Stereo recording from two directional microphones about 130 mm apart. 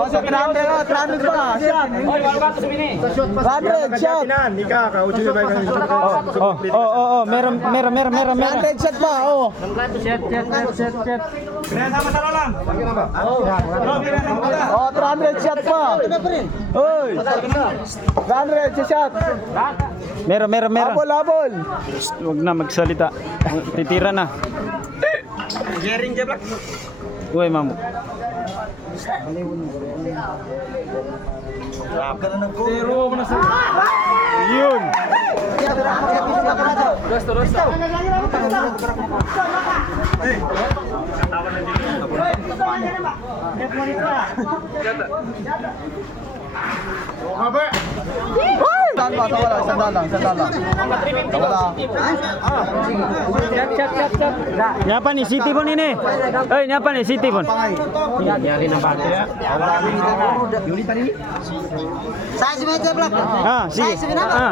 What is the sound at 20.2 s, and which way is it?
A man's voice, 30° right (ahead or behind).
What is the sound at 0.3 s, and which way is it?
A man's voice, 10° right (ahead or behind).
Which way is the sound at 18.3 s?
20° right (ahead or behind).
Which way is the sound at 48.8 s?
10° right (ahead or behind).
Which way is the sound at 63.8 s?
20° left (ahead or behind).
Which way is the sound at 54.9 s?
35° right (ahead or behind).